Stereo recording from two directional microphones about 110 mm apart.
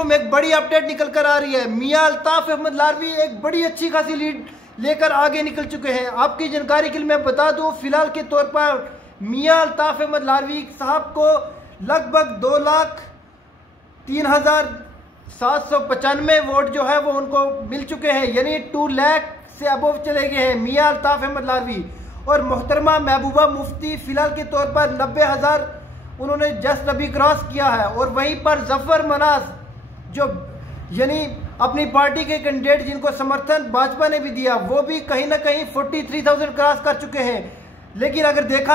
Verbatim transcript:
एक बड़ी अपडेट निकल कर आ रही है। मियां अल्ताफ अहमद लारवी एक बड़ी अच्छी खासी लीड लेकर आगे निकल चुके हैं। आपकी जानकारी के लिए मैं बता दूं, फिलहाल के तौर पर मियां अल्ताफ अहमद लारवी साहब को लगभग दो लाख तीन हजार सात सौ पचानवे वोट जो है वो उनको मिल चुके हैं, यानी टू लाख से अबव चले गए हैं मियां अल्ताफ अहमद लारवी। और मोहतरमा महबूबा मुफ्ती फिलहाल के तौर पर नब्बे हजार उन्होंने जस्ट अभी क्रॉस किया है। और वहीं पर जफर मनास जो यानी अपनी पार्टी के कैंडिडेट जिनको समर्थन भाजपा ने भी दिया, वो भी कहीं ना कहीं तैंतालीस हज़ार क्रॉस कर चुके हैं। लेकिन अगर देखा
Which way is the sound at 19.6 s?
20° left (ahead or behind).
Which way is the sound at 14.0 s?
25° left (ahead or behind).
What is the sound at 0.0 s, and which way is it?
A man's voice, 5° left (ahead or behind).